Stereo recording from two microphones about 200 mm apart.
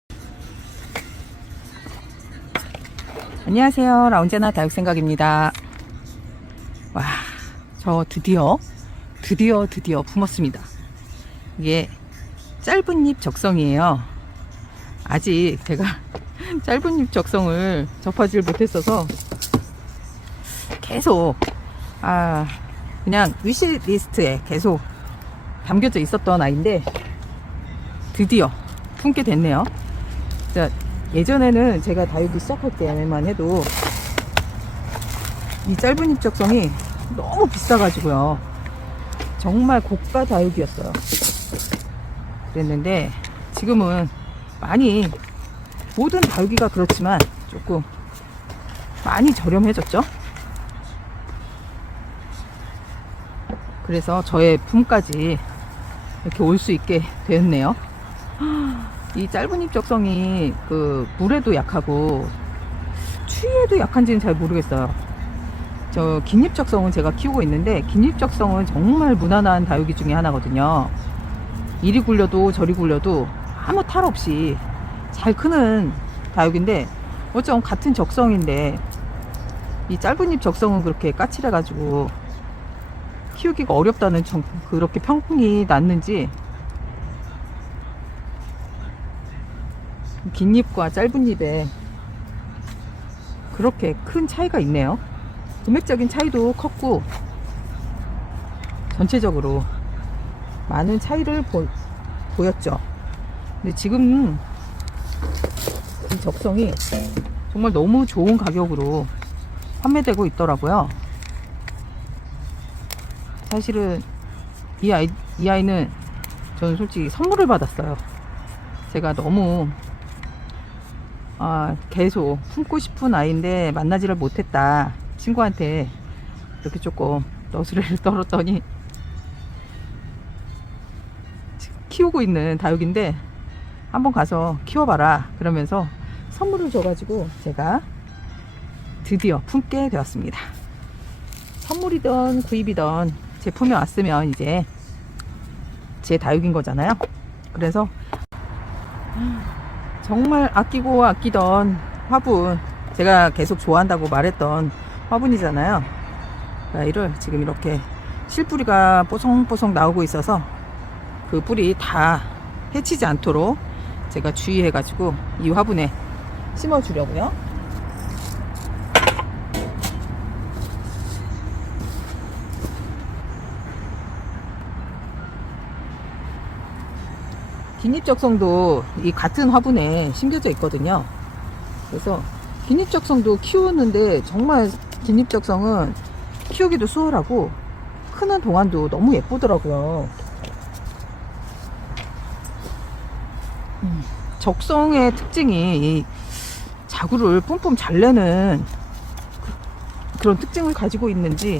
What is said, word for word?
안녕하세요. 라운제나 다육생각입니다. 와, 저 드디어 드디어 드디어 품었습니다. 이게 짧은 잎 적성이에요. 아직 제가 짧은 잎 적성을 접하지 못했어서 계속 아 그냥 위시리스트에 계속 담겨져 있었던 아이인데 드디어 품게 됐네요. 자, 예전에는 제가 다육이 시작할 때만 해도 이 짧은 잎 적성이 너무 비싸가지고요. 정말 고가 다육이었어요. 그랬는데 지금은 많이, 모든 다육이가 그렇지만 조금 많이 저렴해졌죠. 그래서 저의 품까지 이렇게 올 수 있게 되었네요. 이 짧은 잎 적성이 그 물에도 약하고 추위에도 약한지는 잘 모르겠어요. 저 긴 잎 적성은 제가 키우고 있는데 긴 잎 적성은 정말 무난한 다육이 중에 하나거든요. 이리 굴려도 저리 굴려도 아무 탈 없이 잘 크는 다육인데 어쩜 같은 적성인데 이 짧은 잎 적성은 그렇게 까칠해 가지고 키우기가 어렵다는 정, 그렇게 평이 났는지 긴 잎과 짧은 잎에 그렇게 큰 차이가 있네요. 금액적인 차이도 컸고 전체적으로 많은 차이를 보, 보였죠. 근데 지금 이 적성이 정말 너무 좋은 가격으로 판매되고 있더라고요. 사실은 이 아이, 이 아이는 저는 솔직히 선물을 받았어요. 제가 너무 아, 계속 품고 싶은 아이인데 만나지를 못했다. 친구한테 이렇게 조금 너스레를 떨었더니 키우고 있는 다육인데 한번 가서 키워봐라 그러면서 선물을 줘가지고 제가 드디어 품게 되었습니다. 선물이든 구입이든 제품이 왔으면 이제 제 다육인 거잖아요. 그래서 정말 아끼고 아끼던 화분, 제가 계속 좋아한다고 말했던 화분이잖아요. 아이를 지금 이렇게 실뿌리가 뽀송뽀송 나오고 있어서 그 뿌리 다 해치지 않도록 제가 주의해 가지고 이 화분에 심어 주려고요. 긴잎 적성도 이 같은 화분에 심겨져 있거든요. 그래서 긴잎 적성도 키우는데 정말 긴잎 적성은 키우기도 수월하고 크는 동안도 너무 예쁘더라고요. 음, 적성의 특징이 이 자구를 뿜뿜 잘 내는 그, 그런 특징을 가지고 있는지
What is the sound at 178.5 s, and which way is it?
Speech, 5° right (ahead or behind).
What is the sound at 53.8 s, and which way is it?
Speech, 5° right (ahead or behind).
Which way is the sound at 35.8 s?
10° left (ahead or behind).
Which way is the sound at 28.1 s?
10° left (ahead or behind).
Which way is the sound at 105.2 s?
20° right (ahead or behind).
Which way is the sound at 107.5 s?
5° left (ahead or behind).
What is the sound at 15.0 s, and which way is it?
Speech, centre (ahead or behind).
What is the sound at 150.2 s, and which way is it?
Speech, 10° left (ahead or behind).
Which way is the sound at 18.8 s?
20° right (ahead or behind).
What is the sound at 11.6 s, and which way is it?
Speech, 5° left (ahead or behind).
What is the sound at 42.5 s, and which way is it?
Speech, 5° left (ahead or behind).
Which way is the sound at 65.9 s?
5° left (ahead or behind).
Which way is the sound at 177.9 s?
25° right (ahead or behind).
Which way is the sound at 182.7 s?
25° left (ahead or behind).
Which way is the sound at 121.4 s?
5° left (ahead or behind).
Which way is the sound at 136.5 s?
25° left (ahead or behind).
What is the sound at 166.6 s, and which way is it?
Speech, 20° right (ahead or behind).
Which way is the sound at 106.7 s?
15° right (ahead or behind).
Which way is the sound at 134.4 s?
Centre (ahead or behind).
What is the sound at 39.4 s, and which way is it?
Speech, 5° left (ahead or behind).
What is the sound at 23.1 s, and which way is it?
Speech, 5° left (ahead or behind).